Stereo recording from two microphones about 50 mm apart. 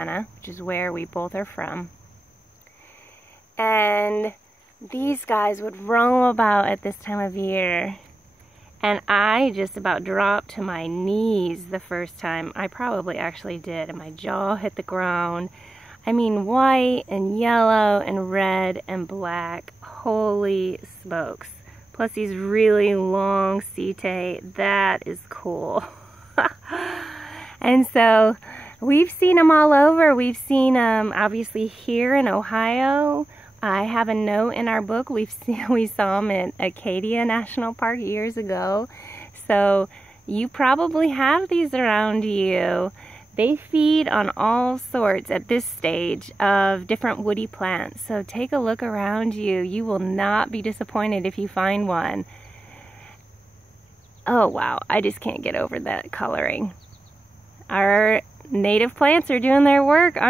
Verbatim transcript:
which is where we both are from. And these guys would roam about at this time of year. And I just about dropped to my knees the first time. I probably actually did. And my jaw hit the ground. I mean, white and yellow and red and black. Holy smokes. Plus these really long setae. That is cool. And so we've seen them all over. We've seen them obviously here in Ohio. I have a note in our book. We've seen, we saw them in Acadia National Park years ago. So you probably have these around you. They feed on all sorts at this stage of different woody plants. So take a look around you. You will not be disappointed if you find one. Oh wow, I just can't get over that coloring. Our native plants are doing their work.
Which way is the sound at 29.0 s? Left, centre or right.
Left.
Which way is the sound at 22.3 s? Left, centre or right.
Centre.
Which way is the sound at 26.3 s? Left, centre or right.
Centre.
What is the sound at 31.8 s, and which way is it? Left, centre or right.
Speech, centre.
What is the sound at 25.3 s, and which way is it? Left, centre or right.
Speech, centre.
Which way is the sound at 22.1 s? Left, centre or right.
Centre.